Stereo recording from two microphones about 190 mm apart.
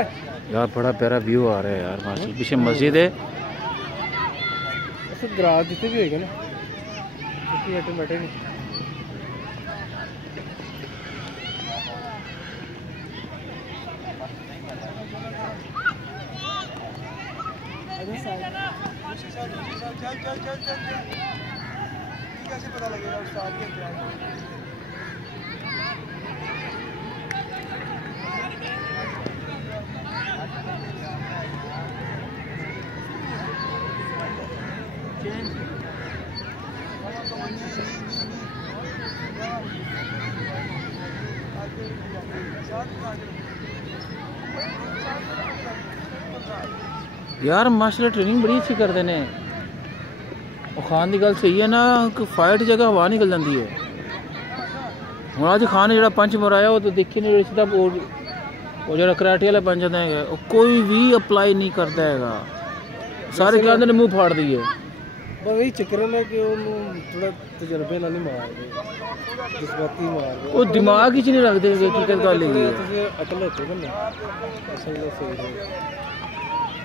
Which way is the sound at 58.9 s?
30° left (ahead or behind).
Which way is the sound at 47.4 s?
15° left (ahead or behind).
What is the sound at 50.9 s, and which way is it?
Speech, 30° left (ahead or behind).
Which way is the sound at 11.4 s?
50° right (ahead or behind).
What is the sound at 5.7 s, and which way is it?
Speech, 50° right (ahead or behind).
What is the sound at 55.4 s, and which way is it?
Speech, 20° left (ahead or behind).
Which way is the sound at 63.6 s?
30° left (ahead or behind).